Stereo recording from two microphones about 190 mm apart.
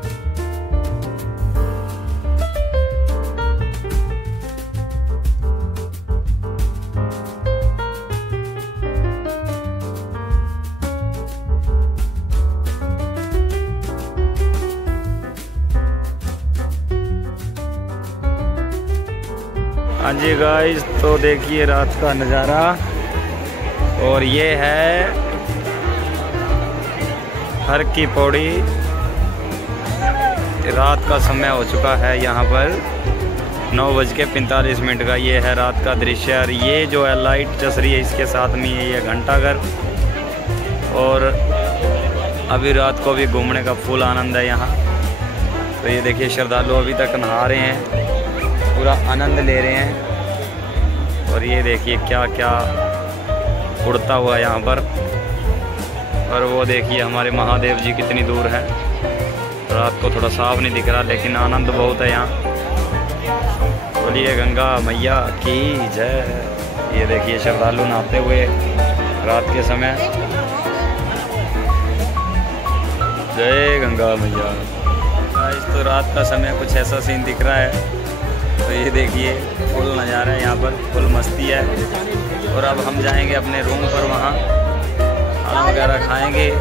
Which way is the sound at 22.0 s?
15° left (ahead or behind).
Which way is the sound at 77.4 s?
Centre (ahead or behind).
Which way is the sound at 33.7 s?
5° left (ahead or behind).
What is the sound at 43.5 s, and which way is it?
Speech, centre (ahead or behind).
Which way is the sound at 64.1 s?
5° left (ahead or behind).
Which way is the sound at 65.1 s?
Centre (ahead or behind).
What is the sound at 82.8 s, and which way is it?
Speech, 5° left (ahead or behind).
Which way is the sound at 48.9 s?
15° left (ahead or behind).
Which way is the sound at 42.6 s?
Centre (ahead or behind).